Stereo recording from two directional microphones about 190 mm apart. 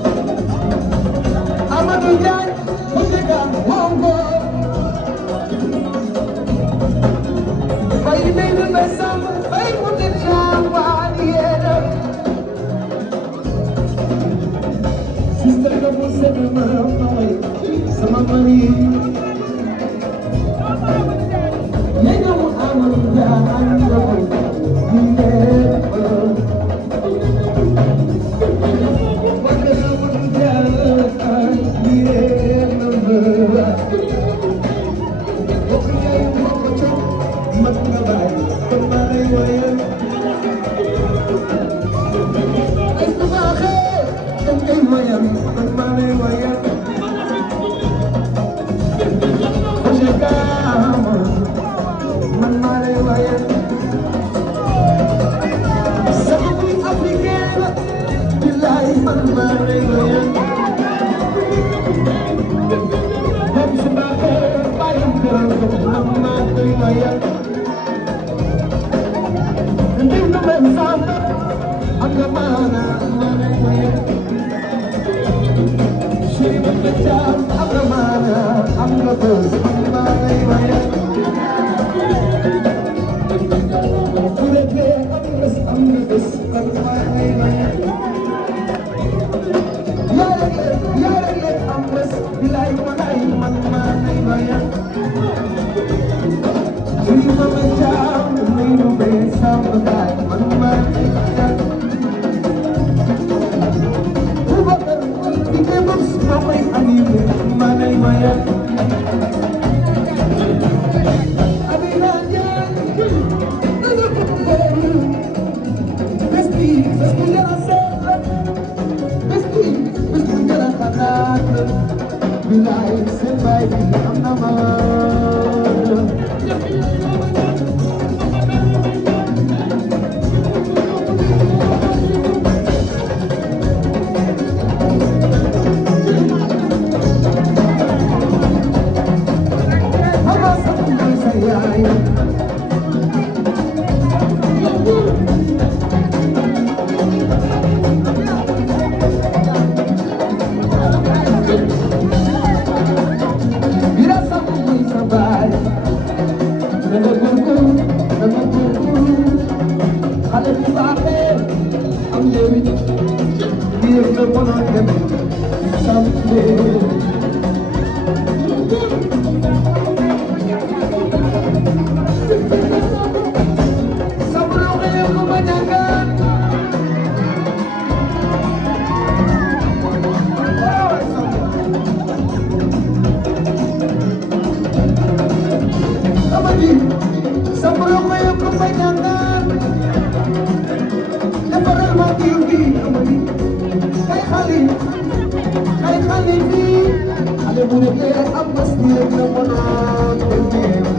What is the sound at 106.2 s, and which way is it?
Music, 10° left (ahead or behind).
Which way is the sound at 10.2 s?
20° left (ahead or behind).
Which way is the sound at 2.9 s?
35° left (ahead or behind).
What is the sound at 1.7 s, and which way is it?
Music, centre (ahead or behind).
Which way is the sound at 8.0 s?
10° left (ahead or behind).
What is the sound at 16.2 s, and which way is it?
Music, 35° right (ahead or behind).